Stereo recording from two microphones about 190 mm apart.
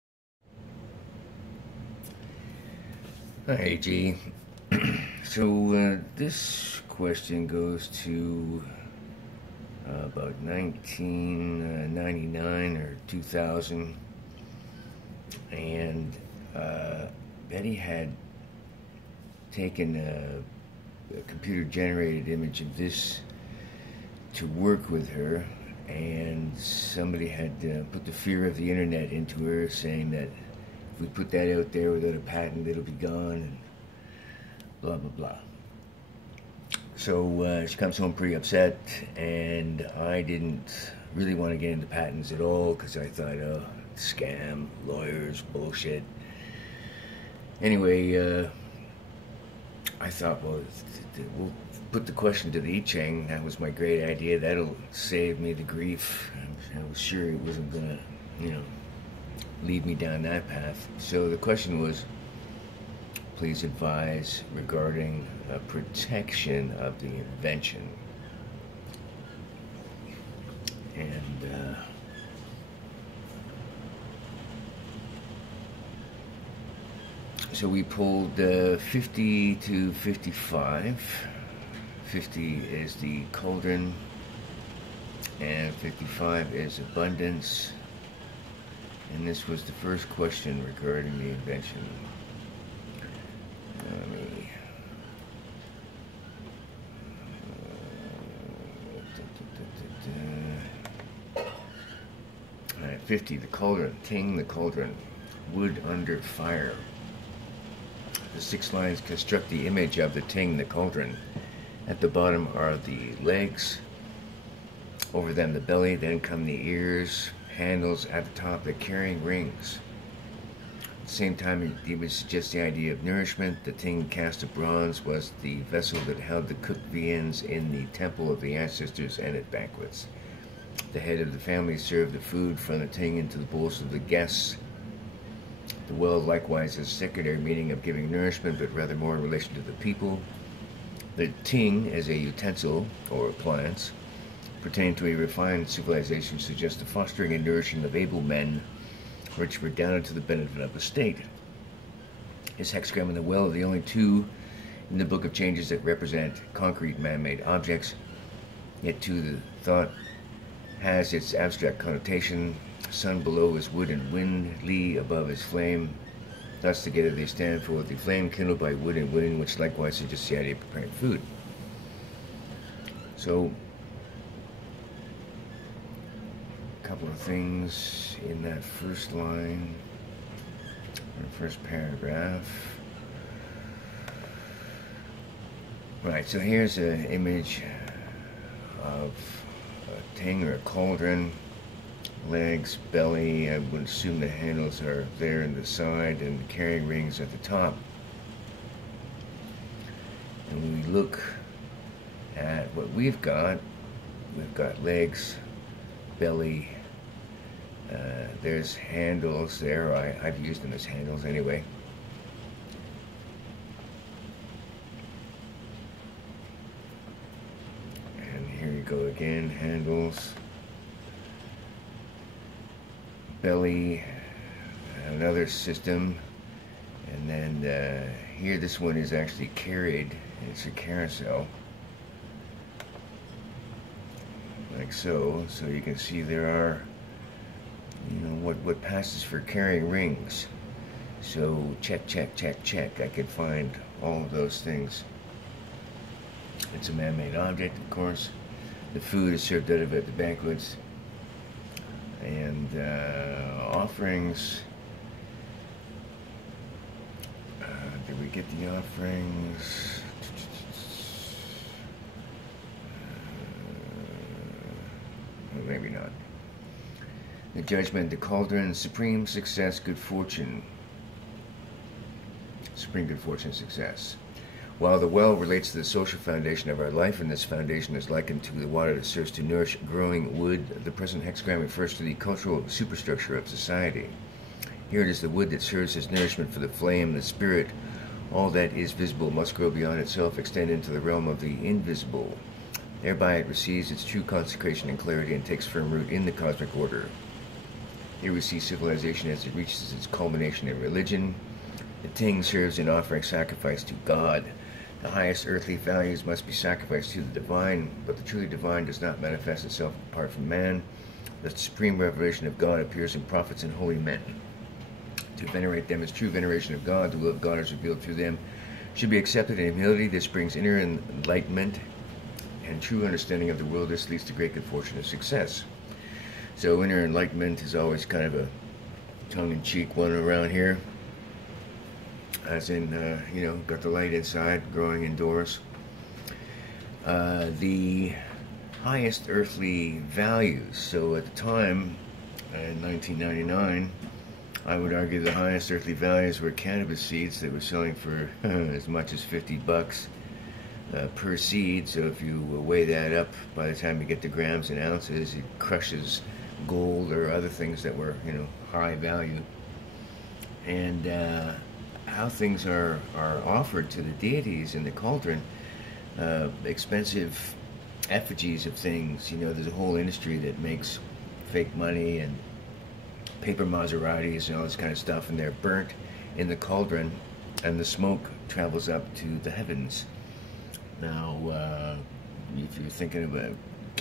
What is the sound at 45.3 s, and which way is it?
Speech, 50° left (ahead or behind).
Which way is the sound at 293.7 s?
55° left (ahead or behind).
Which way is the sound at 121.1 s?
55° left (ahead or behind).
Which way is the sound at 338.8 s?
50° left (ahead or behind).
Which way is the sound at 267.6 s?
55° left (ahead or behind).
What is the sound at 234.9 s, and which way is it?
Speech, 50° left (ahead or behind).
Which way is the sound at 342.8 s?
50° left (ahead or behind).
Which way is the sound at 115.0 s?
55° left (ahead or behind).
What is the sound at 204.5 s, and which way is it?
Speech, 55° left (ahead or behind).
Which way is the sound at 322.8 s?
55° left (ahead or behind).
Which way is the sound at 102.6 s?
55° left (ahead or behind).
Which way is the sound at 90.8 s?
60° left (ahead or behind).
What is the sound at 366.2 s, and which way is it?
Speech, 50° left (ahead or behind).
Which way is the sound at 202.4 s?
55° left (ahead or behind).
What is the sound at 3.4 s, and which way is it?
Speech, 55° left (ahead or behind).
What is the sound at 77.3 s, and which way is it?
Speech, 50° left (ahead or behind).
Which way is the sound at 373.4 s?
45° left (ahead or behind).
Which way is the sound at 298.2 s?
55° left (ahead or behind).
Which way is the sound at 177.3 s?
55° left (ahead or behind).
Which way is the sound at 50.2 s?
55° left (ahead or behind).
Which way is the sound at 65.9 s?
50° left (ahead or behind).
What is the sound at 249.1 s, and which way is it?
Speech, 50° left (ahead or behind).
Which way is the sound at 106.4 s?
50° left (ahead or behind).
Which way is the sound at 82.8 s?
50° left (ahead or behind).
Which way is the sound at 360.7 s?
50° left (ahead or behind).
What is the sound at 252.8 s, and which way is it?
Speech, 60° left (ahead or behind).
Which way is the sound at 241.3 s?
50° left (ahead or behind).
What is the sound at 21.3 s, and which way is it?
Speech, 45° left (ahead or behind).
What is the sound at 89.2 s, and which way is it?
Speech, 50° left (ahead or behind).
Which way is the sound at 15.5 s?
55° left (ahead or behind).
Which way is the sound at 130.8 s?
55° left (ahead or behind).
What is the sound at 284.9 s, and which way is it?
Speech, 55° left (ahead or behind).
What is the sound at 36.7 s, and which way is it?
Speech, 45° left (ahead or behind).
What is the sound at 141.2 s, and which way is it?
Speech, 55° left (ahead or behind).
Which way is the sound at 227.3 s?
55° left (ahead or behind).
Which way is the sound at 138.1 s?
55° left (ahead or behind).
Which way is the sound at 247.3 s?
50° left (ahead or behind).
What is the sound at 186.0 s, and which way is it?
Speech, 55° left (ahead or behind).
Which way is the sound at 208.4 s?
50° left (ahead or behind).